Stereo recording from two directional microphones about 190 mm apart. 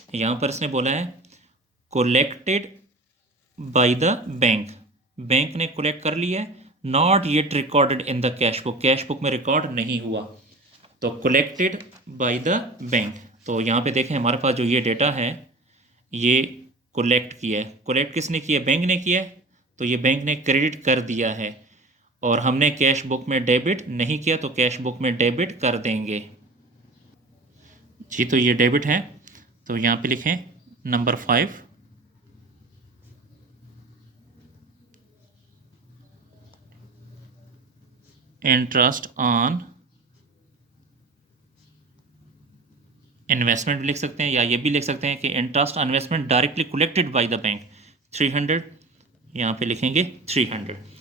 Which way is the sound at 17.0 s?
35° right (ahead or behind).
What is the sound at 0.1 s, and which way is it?
Speech, 35° right (ahead or behind).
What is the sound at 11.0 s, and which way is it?
Speech, 45° right (ahead or behind).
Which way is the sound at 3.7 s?
35° right (ahead or behind).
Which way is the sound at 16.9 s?
40° right (ahead or behind).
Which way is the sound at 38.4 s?
45° right (ahead or behind).